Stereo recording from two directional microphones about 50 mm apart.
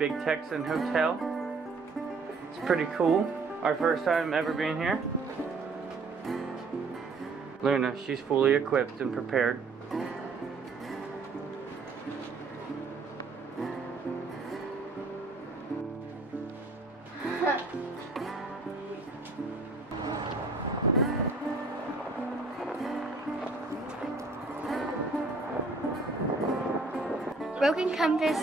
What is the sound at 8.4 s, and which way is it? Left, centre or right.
Speech, right.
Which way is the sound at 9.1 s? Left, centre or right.
Centre.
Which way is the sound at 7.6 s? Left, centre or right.
Centre.